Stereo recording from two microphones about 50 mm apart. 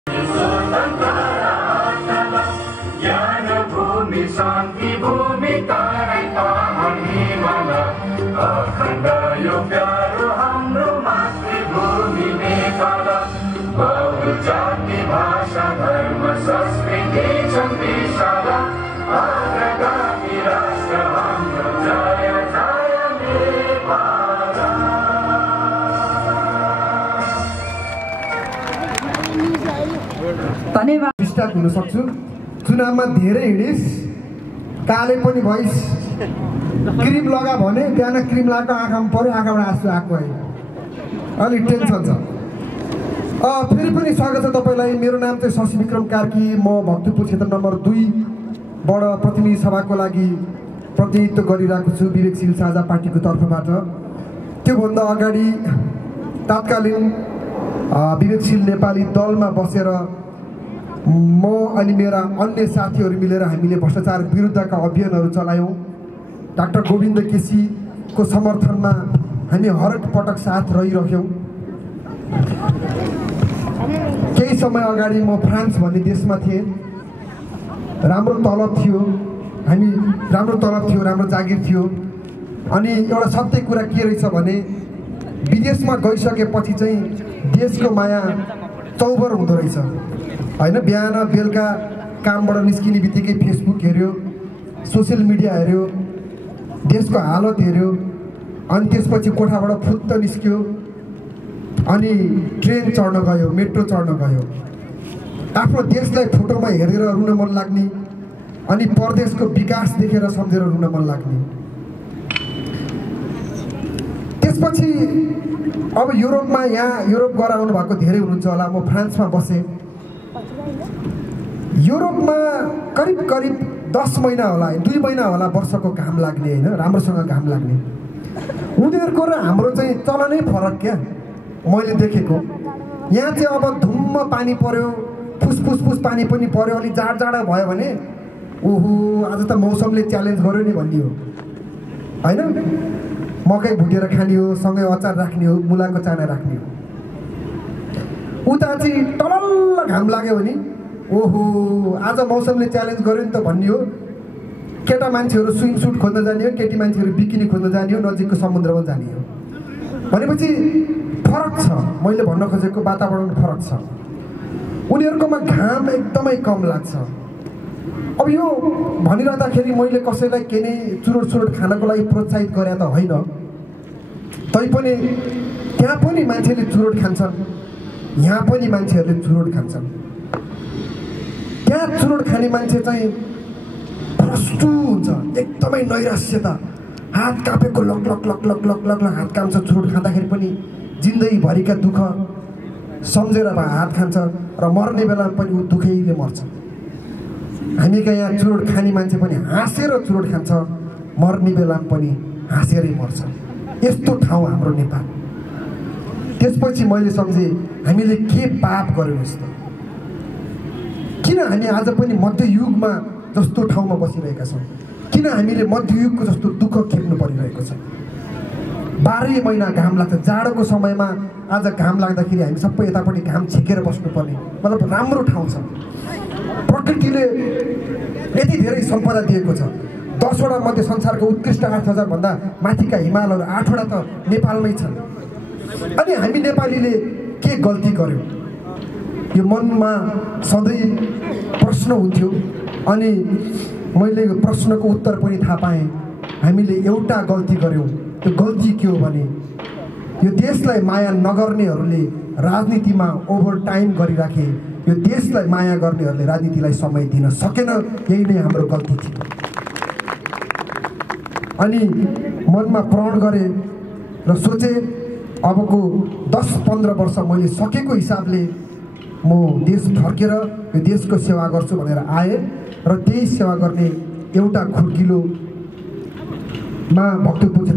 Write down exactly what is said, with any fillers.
शांति भूमि तारै पानी मला अखण्ड यो प्यारो हाम्रो मातृभूमि नेपाल बहु जाति भाषा धर्म संस्कृति छन् विशाल अग्रगामी राष्ट्र हाम्रो जय जय नेपाल। धन्यवाद। स्टार्ट हुन सक्छु। चुनावमा धेरै हिडिस काले पनि भइस क्रिम लगा भने बिहान क्रिम लगाएको आँखामा पर्यो आँखाबाट आँसु आएको है अलिक टेन्सन छ। फेरि पनि स्वागत छ तपाईँलाई। मेरो नाम चाहिँ शशि विक्रम कार्की। म भक्तपुर क्षेत्र नम्बर दुईबाट प्रतिनिधि सभाको लागि प्रतिनिधित्व गरिरहेको छु विवेकशील साझा पार्टीको तर्फबाट। त्योभन्दा अगाडि तत्कालीन विवेकशील नेपाली दलमा बसेर म अनि मेरा अन्य साथीहरू मिलेर हामीले भ्रष्टाचार विरुद्धका अभियानहरू चलायौँ। डाक्टर गोविन्द केसीको समर्थनमा हामी हरेक पटक साथ रहिरह्यौँ। केही समय अगाडि म फ्रान्स भन्ने देशमा थिएँ। राम्रो तलब थियो, हामी राम्रो तलब थियो, राम्रो जागिर थियो। अनि एउटा सत्य कुरा के रहेछ भने विदेशमा गइसकेपछि चाहिँ देशको माया चौबर हुँदो रहेछ होइन। बिहान बेलुका कामबाट निस्किने बित्तिकै फेसबुक हेऱ्यो, सोसियल मिडिया हेऱ्यो, देशको हालत हेऱ्यो, अनि त्यसपछि कोठाबाट फुत्त निस्क्यो, अनि ट्रेन चढ्न गयो, मेट्रो चढ्न गयो। आफ्नो देशलाई फोटोमा हेरेर रुन मन लाग्ने अनि परदेशको विकास देखेर सम्झेर रुन मन लाग्ने। त्यसपछि अब युरोपमा यहाँ युरोप गएर आउनु भएको धेरै हुनुहुन्छ होला। म फ्रान्समा बसेँ। युरोपमा करिब करिब दस महिना होला, दुई महिना होला वर्षको घाम लाग्ने होइन, राम्रोसँग घाम लाग्ने। उनीहरूको र हाम्रो चाहिँ चलनै फरक क्या मैले देखेको। यहाँ चाहिँ अब धुम्म पानी पर्यो, फुसफुस फुस पानी पनि पर्यो, अलिक जाड जाडा भयो भने ओहो आज त मौसमले च्यालेन्ज गर्यो नि भन्ने हो होइन। मकै भुटेर खाने हो, सँगै अचार राख्ने हो, मुलाको चाना राख्ने हो। उता चाहिँ टलल्ल घाम लाग्यो भने ओहो आज मौसमले च्यालेन्ज गर्यो नि त भन्ने हो। केटा मान्छेहरू स्विम सुट खोज्न जाने हो, केटी मान्छेहरू बिकिनी खोज्न जाने हो, नजिकको समुद्रमा जाने हो। भनेपछि फरक छ। मैले भन्न खोजेको वातावरण फरक छ। उनीहरूकोमा घाम एकदमै कम लाग्छ। अब यो भनिरहँदाखेरि मैले कसैलाई के नै चुरोट चुरोट खानको लागि प्रोत्साहित गरे त होइन। तैपनि त्यहाँ पनि मान्छेले चुरोट खान्छन्, यहाँ पनि मान्छेहरूले चुरोट खान्छन्। त्यहाँ चुरोट खाने मान्छे चाहिँ फ्रस्टु हुन्छ, एकदमै नैराश्यता, हात कापेको lock lock lock lock lock lock lock हात काम्छ। चुरोट खाँदाखेरि पनि जिन्दगीभरिका दुःख सम्झेर हात खान्छ र मर्ने बेलामा पनि ऊ दुःखैले मर्छ। हामी कहाँ यहाँ चुरोट खाने मान्छे पनि हाँसेर चुरोट खान्छ, मर्ने बेलामा पनि हाँसेरै मर्छ। यस्तो ठाउँ हाम्रो नेपाल। त्यसपछि मैले सम्झेँ हामीले के पाप गर्यौँ यस्तो, किन हामी आज पनि मध्ययुगमा जस्तो ठाउँमा बसिरहेका छौँ, किन हामीले मध्ययुगको जस्तो दुःख खेप्नु परिरहेको छ। बाह्रै महिना घाम लाग्छ। जाडोको समयमा आज घाम लाग्दाखेरि हामी सबै यतापट्टि घाम छिकेर बस्नुपर्ने, मतलब राम्रो ठाउँ छ। प्रकृतिले यति धेरै सम्पदा दिएको छ। दसवटा मध्ये संसारको उत्कृष्ट आठ हजारभन्दा माथिका हिमालहरू आठवटा त नेपालमै छन्। अनि हामी नेपालीले के गल्ती गर्यौँ यो मनमा सधैँ प्रश्न हुन्थ्यो। अनि मैले यो प्रश्नको उत्तर पनि थाहा पाएँ। हामीले एउटा गल्ती गर्यौँ। त्यो गल्ती के हो भने यो देशलाई माया नगर्नेहरूले राजनीतिमा ओभर टाइम गरिराखे, यो देशलाई माया गर्नेहरूले राजनीतिलाई समय दिन सकेन। यही नै हाम्रो गल्ती थियो। अनि मनमा प्रण गरेँ र सोचेँ अबको दस पन्ध्र वर्ष मैले सकेको हिसाबले म देश फर्केर यो देशको सेवा गर्छु भनेर आएँ र त्यही सेवा गर्ने एउटा खुड्किलोमा भक्तपुर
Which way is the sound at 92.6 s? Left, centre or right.
Left.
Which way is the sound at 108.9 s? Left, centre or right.
Left.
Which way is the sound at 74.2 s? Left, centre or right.
Left.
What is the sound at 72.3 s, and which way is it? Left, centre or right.
Speech, left.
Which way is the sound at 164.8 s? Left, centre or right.
Left.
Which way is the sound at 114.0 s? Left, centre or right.
Left.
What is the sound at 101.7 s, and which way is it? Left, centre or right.
A man's voice, left.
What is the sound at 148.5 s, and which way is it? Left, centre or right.
Speech, left.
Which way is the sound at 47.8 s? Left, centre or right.
Left.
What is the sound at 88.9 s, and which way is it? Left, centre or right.
A man's voice, left.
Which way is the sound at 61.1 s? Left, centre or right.
Left.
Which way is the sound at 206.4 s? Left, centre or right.
Left.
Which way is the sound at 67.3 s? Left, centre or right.
Left.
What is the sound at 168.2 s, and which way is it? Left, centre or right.
A man's voice, left.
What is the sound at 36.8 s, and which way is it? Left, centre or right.
A man's voice, left.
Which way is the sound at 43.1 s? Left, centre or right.
Left.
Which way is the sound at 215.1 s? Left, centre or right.
Left.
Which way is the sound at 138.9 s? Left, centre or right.
Left.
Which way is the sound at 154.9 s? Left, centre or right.
Left.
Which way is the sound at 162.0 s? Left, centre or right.
Left.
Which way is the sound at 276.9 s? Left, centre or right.
Left.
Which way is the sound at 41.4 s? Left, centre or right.
Left.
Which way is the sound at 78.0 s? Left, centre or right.
Left.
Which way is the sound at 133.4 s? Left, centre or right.
Left.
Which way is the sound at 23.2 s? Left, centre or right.
Right.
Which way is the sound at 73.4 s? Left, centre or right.
Right.